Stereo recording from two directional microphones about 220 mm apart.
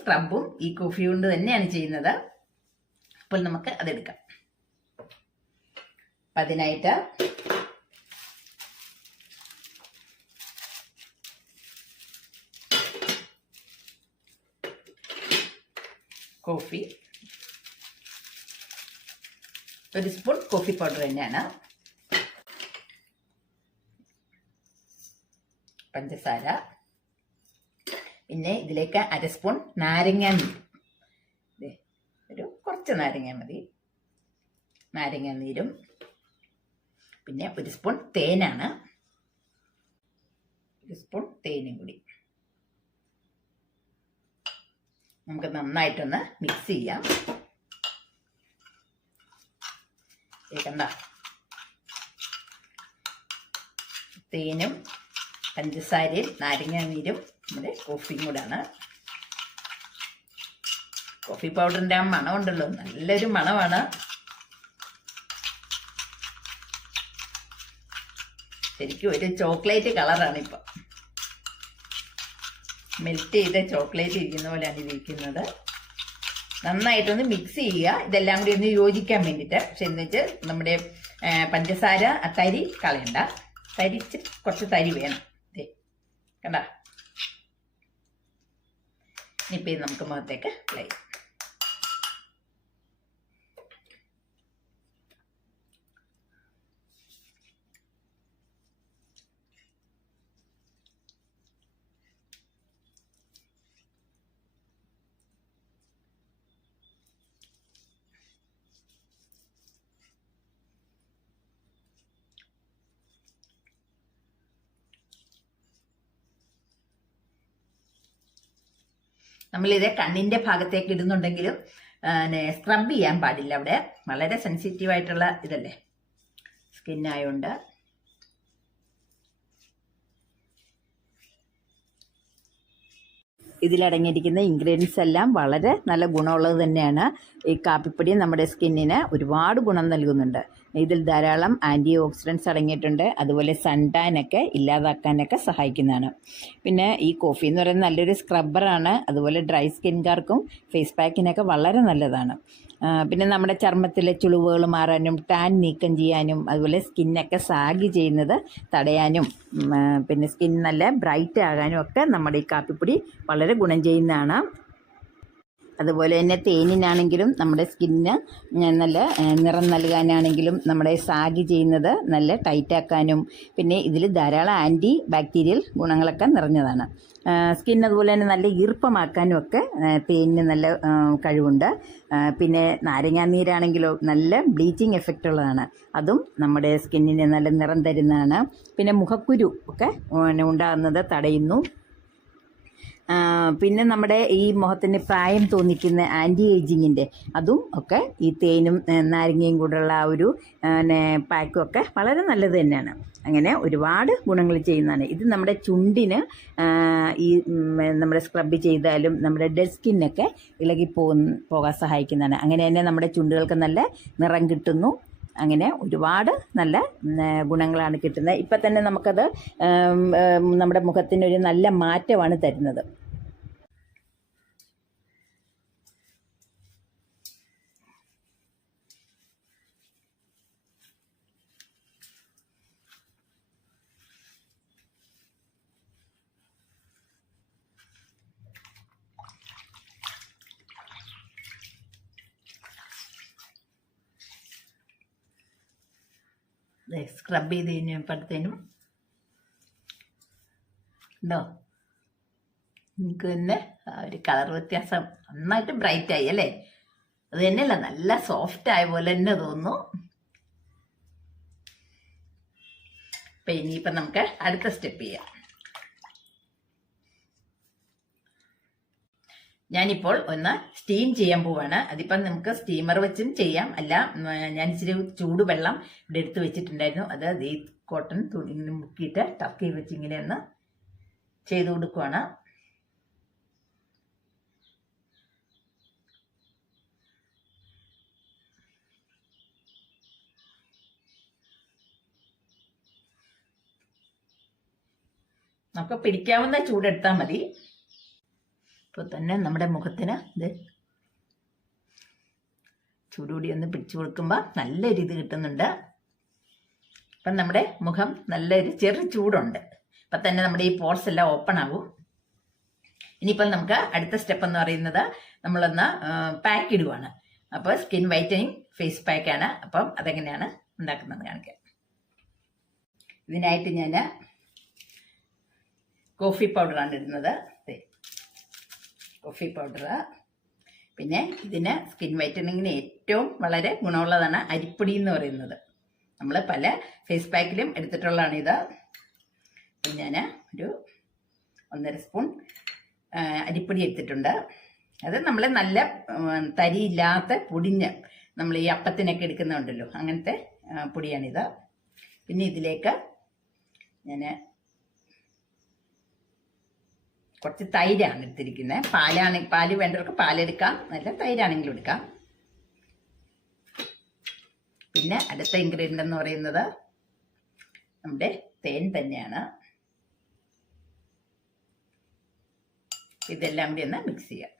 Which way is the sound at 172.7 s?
30° right (ahead or behind).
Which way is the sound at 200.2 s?
15° right (ahead or behind).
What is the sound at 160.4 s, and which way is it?
Speech, centre (ahead or behind).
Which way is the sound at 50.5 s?
5° right (ahead or behind).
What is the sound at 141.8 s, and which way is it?
Speech, 20° right (ahead or behind).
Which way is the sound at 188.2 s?
25° right (ahead or behind).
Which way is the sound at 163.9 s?
15° right (ahead or behind).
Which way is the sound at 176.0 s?
5° right (ahead or behind).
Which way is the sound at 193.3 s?
25° right (ahead or behind).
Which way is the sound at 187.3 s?
60° right (ahead or behind).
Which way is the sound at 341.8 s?
5° right (ahead or behind).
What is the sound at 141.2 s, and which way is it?
Speech, centre (ahead or behind).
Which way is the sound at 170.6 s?
Centre (ahead or behind).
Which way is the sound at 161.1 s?
15° right (ahead or behind).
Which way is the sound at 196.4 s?
20° right (ahead or behind).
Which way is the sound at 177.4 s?
20° right (ahead or behind).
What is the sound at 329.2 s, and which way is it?
A woman's voice, 10° right (ahead or behind).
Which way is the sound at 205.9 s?
15° right (ahead or behind).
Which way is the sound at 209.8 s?
25° right (ahead or behind).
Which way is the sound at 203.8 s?
10° right (ahead or behind).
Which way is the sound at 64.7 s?
Centre (ahead or behind).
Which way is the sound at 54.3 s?
Centre (ahead or behind).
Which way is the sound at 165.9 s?
20° right (ahead or behind).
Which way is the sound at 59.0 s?
Centre (ahead or behind).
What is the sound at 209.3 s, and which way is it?
A woman's voice, 45° right (ahead or behind).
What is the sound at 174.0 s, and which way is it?
Speech, 5° right (ahead or behind).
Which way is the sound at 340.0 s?
5° right (ahead or behind).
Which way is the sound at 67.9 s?
Centre (ahead or behind).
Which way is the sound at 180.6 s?
15° right (ahead or behind).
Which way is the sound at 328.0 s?
Centre (ahead or behind).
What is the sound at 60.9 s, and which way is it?
Speech, centre (ahead or behind).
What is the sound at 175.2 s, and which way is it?
Speech, 25° right (ahead or behind).